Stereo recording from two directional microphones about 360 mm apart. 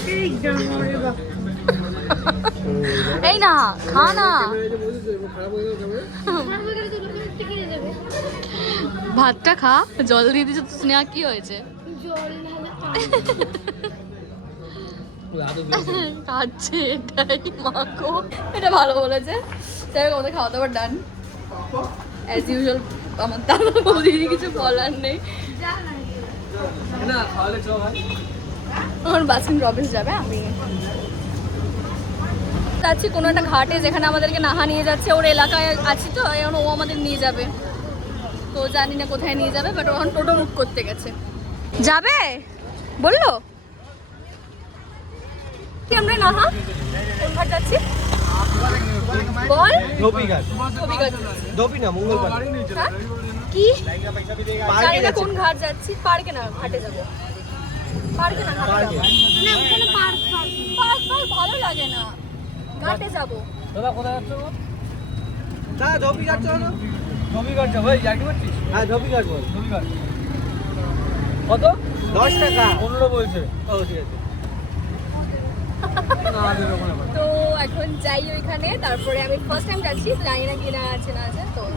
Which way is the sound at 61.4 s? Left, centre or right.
Centre.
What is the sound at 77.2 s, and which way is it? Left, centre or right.
Speech, centre.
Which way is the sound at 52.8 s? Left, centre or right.
Centre.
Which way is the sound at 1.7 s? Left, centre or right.
Centre.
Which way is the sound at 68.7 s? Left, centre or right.
Centre.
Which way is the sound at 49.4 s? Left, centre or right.
Centre.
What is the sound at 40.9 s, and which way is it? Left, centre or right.
Vehicle, centre.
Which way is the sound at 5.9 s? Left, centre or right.
Centre.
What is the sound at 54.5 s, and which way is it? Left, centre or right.
Speech, centre.